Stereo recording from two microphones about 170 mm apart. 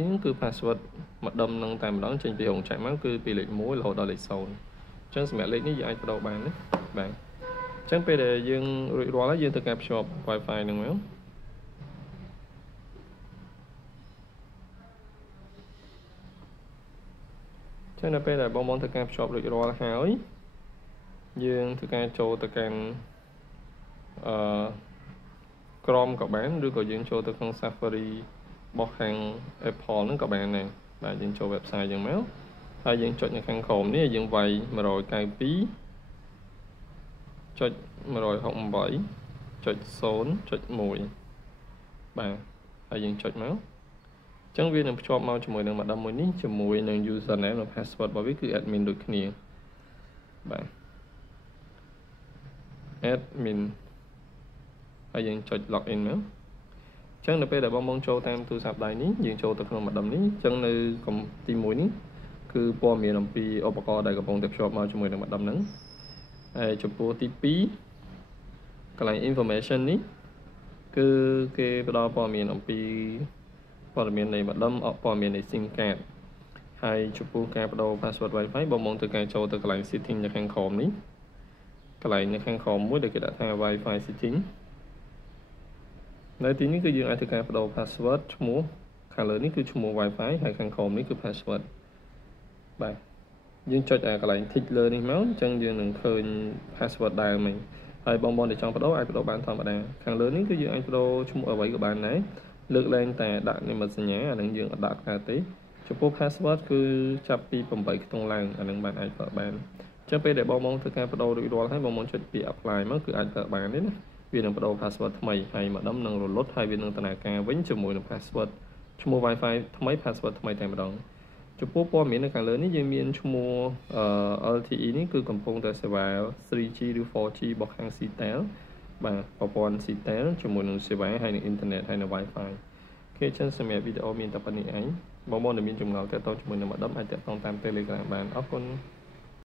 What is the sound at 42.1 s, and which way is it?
Speech, 10° left (ahead or behind).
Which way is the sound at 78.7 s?
5° left (ahead or behind).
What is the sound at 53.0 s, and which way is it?
Speech, 10° left (ahead or behind).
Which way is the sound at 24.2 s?
10° left (ahead or behind).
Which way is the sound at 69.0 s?
5° left (ahead or behind).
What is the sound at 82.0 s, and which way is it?
Speech, 10° left (ahead or behind).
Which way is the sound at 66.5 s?
10° left (ahead or behind).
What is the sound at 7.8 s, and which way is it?
A man's voice, 15° left (ahead or behind).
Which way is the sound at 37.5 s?
5° left (ahead or behind).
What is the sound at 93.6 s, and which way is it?
Speech, 15° left (ahead or behind).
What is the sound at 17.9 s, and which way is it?
A man's voice, 15° left (ahead or behind).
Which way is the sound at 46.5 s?
10° left (ahead or behind).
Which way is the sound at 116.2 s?
15° left (ahead or behind).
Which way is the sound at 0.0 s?
10° left (ahead or behind).